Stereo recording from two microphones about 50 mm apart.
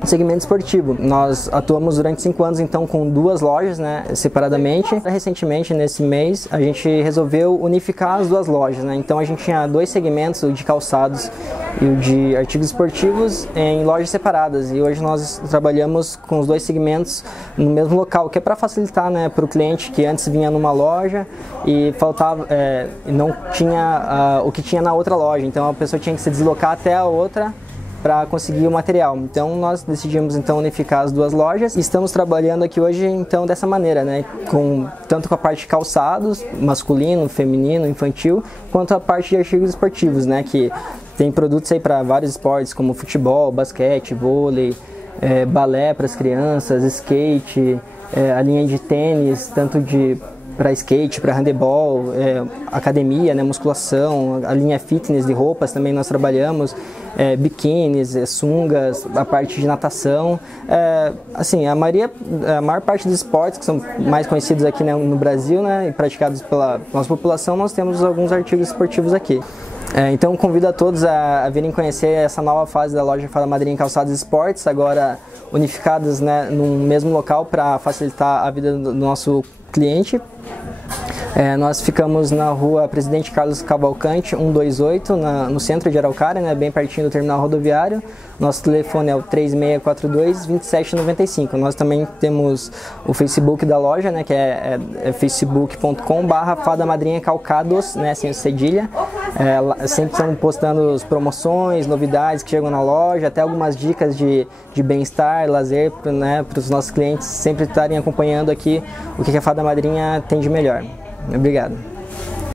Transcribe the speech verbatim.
No segmento esportivo, nós atuamos durante cinco anos então com duas lojas, né, separadamente. Recentemente, nesse mês, a gente resolveu unificar as duas lojas, né? Então a gente tinha dois segmentos, o de calçados e o de artigos esportivos, em lojas separadas. E hoje nós trabalhamos com os dois segmentos no mesmo local, que é para facilitar, né, para o cliente que antes vinha numa loja e faltava, é, não tinha uh, o que tinha na outra loja. Então a pessoa tinha que se deslocar até a outra para conseguir o material. Então nós decidimos então unificar as duas lojas e estamos trabalhando aqui hoje então dessa maneira, né, com tanto com a parte de calçados, masculino, feminino, infantil, quanto a parte de artigos esportivos, né, que tem produtos aí para vários esportes como futebol, basquete, vôlei, é, balé para as crianças, skate, é, a linha de tênis, tanto de para skate, para handebol, é, academia, né, musculação, a linha fitness de roupas também nós trabalhamos, é, biquínis, é, sungas, a parte de natação, é, assim, a maioria, a maior parte dos esportes que são mais conhecidos aqui, né, no Brasil, né, e praticados pela nossa população, nós temos alguns artigos esportivos aqui. É, então convido a todos a, a virem conhecer essa nova fase da loja Fada Madrinha Calçados e Esportes, agora unificadas, né, num mesmo local para facilitar a vida do nosso cliente. É, nós ficamos na rua Presidente Carlos Cavalcante, cento e vinte e oito, na, no centro de Araucária, né, bem pertinho do terminal rodoviário. Nosso telefone é o três seis quatro dois, dois sete nove cinco. Nós também temos o Facebook da loja, né, que é, é, é facebook ponto com barra Fada Madrinha Calcados, né, sem cedilha. É, sempre estamos postando promoções, novidades que chegam na loja, até algumas dicas de, de bem-estar, lazer, né, para os nossos clientes sempre estarem acompanhando aqui o que a Fada Madrinha tem de melhor. Obrigado.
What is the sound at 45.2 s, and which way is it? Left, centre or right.
Speech, centre.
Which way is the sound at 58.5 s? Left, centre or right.
Right.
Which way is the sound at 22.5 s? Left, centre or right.
Right.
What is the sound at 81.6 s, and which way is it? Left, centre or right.
Speech, centre.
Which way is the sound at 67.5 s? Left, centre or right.
Centre.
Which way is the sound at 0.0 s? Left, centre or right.
Centre.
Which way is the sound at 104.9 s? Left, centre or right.
Centre.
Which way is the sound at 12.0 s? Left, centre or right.
Right.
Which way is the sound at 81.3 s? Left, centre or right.
Centre.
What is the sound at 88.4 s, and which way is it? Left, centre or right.
Speech, centre.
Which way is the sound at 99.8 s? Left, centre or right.
Centre.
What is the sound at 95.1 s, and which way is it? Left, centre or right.
Speech, centre.